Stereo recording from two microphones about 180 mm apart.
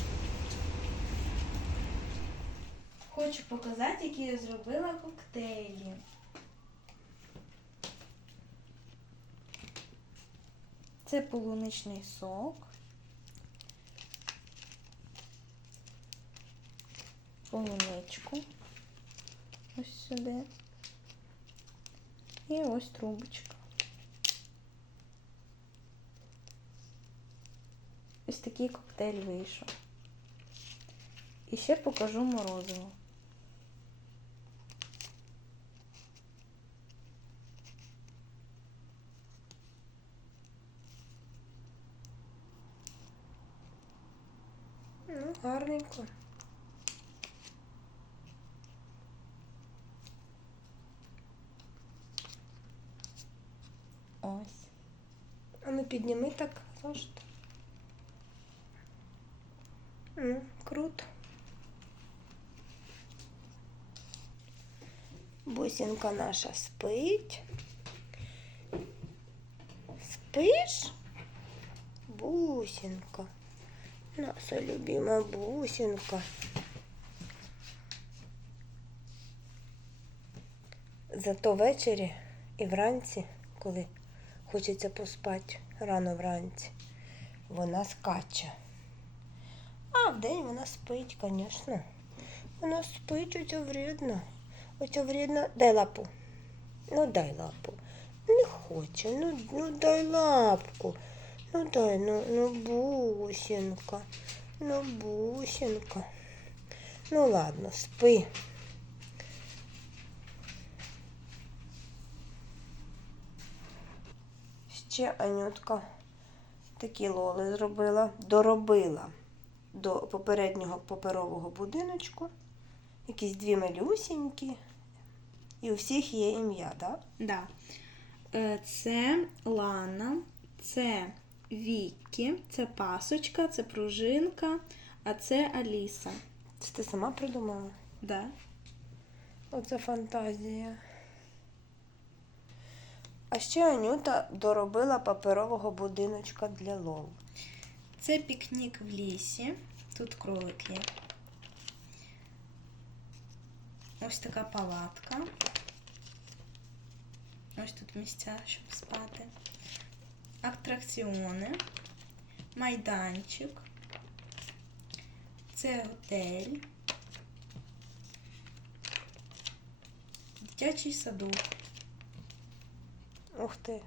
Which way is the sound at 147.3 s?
90° right.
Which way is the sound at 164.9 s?
80° right.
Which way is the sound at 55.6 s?
5° left (ahead or behind).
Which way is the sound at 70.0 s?
5° right (ahead or behind).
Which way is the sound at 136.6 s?
5° right (ahead or behind).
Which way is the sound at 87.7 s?
Centre (ahead or behind).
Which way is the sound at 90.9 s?
5° right (ahead or behind).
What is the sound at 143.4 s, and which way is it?
A woman's voice, 5° left (ahead or behind).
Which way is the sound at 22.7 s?
5° left (ahead or behind).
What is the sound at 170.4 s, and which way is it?
Speech, 85° right.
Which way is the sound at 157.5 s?
90° right.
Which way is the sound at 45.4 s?
5° left (ahead or behind).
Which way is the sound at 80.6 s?
10° right (ahead or behind).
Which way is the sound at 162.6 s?
80° right.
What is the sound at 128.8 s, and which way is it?
Speech, 55° right (ahead or behind).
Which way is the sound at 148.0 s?
90° right.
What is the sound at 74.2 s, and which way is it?
Speech, 5° right (ahead or behind).